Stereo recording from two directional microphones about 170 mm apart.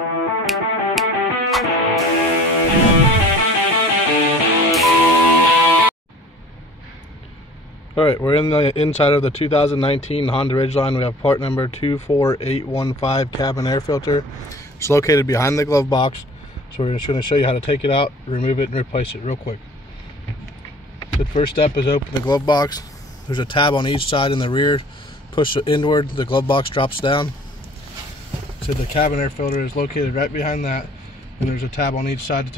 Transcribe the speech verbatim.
Alright, we're in the inside of the two thousand nineteen Honda Ridgeline. We have part number two four eight one five cabin air filter. It's located behind the glove box. So we're just going to show you how to take it out, remove it, and replace it real quick. The first step is open the glove box. There's a tab on each side in the rear. Push it inward, the glove box drops down. So the cabin air filter is located right behind that. And there's a tab on each side to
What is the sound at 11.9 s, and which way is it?
Speech, 20° left (ahead or behind).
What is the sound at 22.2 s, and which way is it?
Speech, 25° left (ahead or behind).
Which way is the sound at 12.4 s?
40° left (ahead or behind).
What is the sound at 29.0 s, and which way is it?
Speech, 55° left (ahead or behind).